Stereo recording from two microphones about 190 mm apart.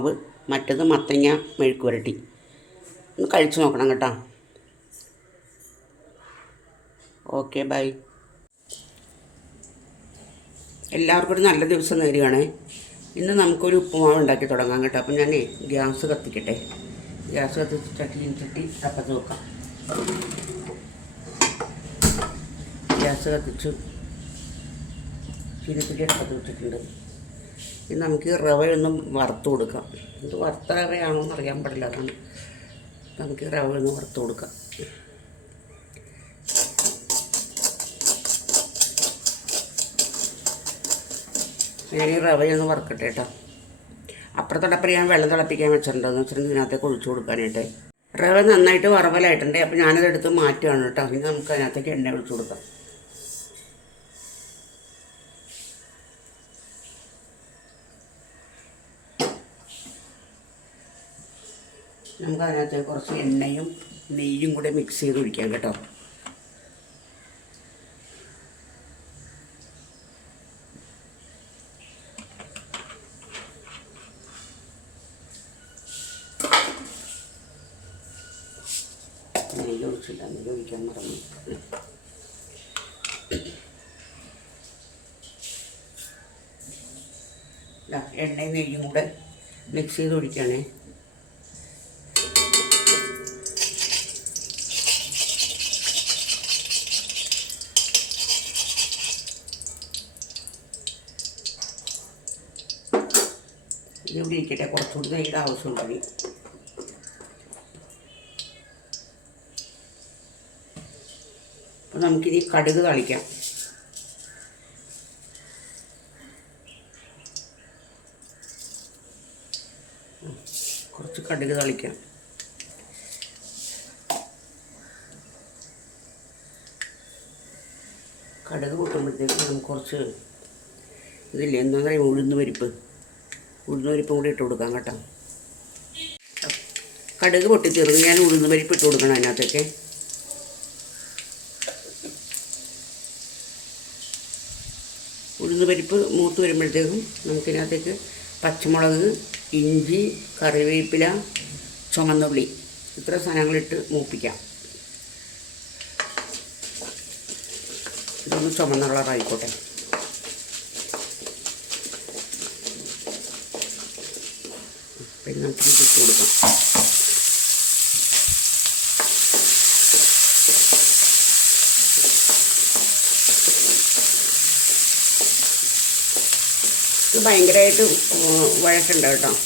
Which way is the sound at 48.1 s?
55° left (ahead or behind).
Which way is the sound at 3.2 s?
Centre (ahead or behind).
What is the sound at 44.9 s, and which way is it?
Speech, 45° left (ahead or behind).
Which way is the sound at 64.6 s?
60° left (ahead or behind).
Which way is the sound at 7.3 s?
Centre (ahead or behind).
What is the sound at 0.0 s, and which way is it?
Speech, 5° left (ahead or behind).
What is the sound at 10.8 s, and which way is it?
Speech, 35° left (ahead or behind).